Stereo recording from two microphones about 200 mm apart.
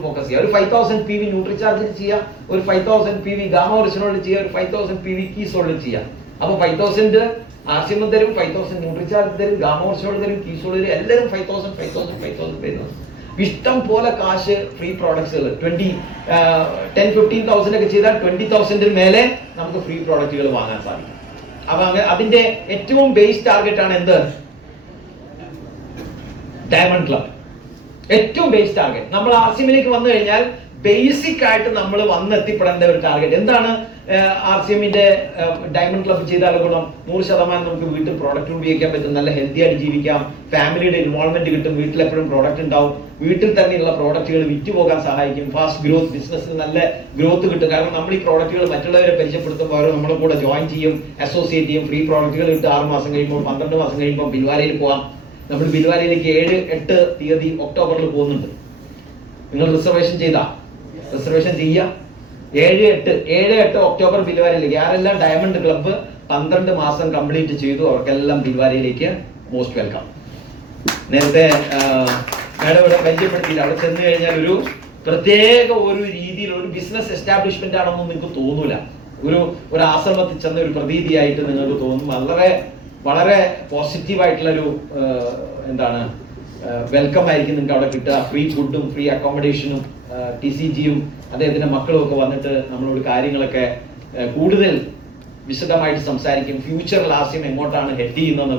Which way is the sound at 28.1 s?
50° left (ahead or behind).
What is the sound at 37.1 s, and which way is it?
A man's voice, 55° left (ahead or behind).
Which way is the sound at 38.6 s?
55° left (ahead or behind).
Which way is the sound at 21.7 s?
55° left (ahead or behind).